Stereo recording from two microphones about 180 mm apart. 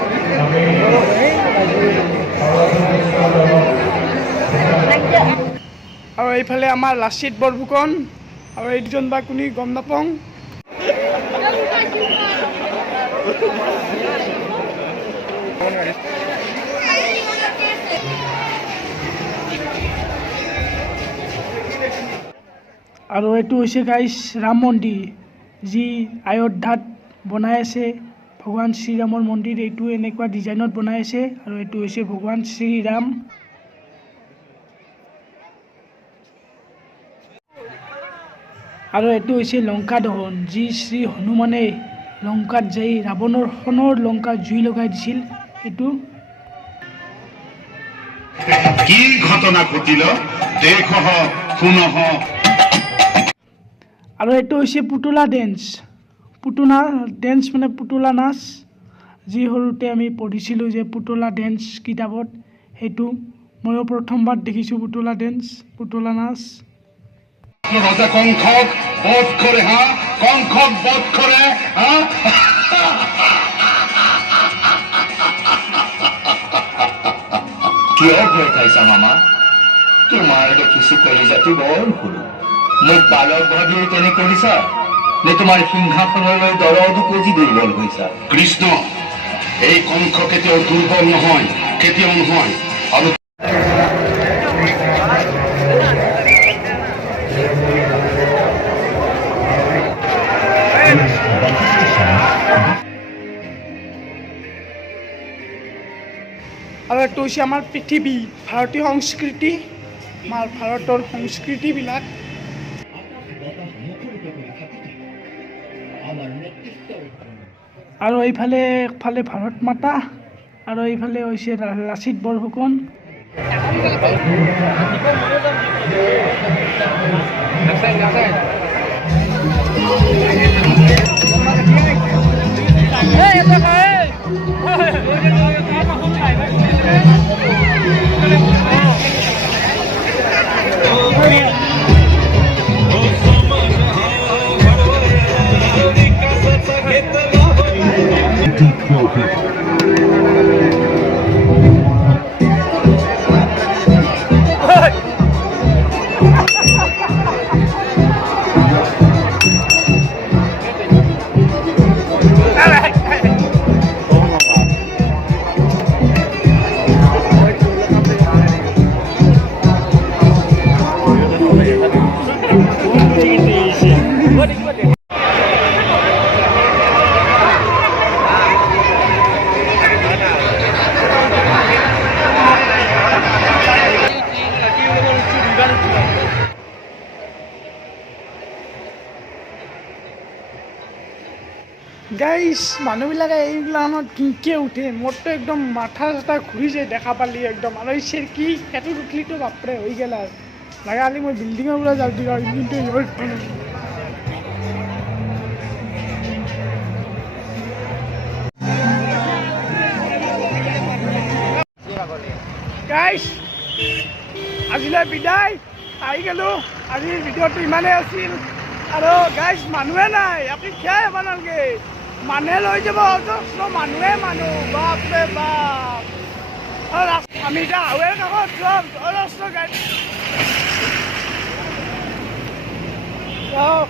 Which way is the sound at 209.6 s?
20° right (ahead or behind).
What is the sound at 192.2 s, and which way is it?
A woman's voice, centre (ahead or behind).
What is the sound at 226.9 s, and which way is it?
Speech, 5° left (ahead or behind).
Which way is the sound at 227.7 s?
15° right (ahead or behind).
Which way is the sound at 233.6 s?
25° right (ahead or behind).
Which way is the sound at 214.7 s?
5° left (ahead or behind).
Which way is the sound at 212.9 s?
5° left (ahead or behind).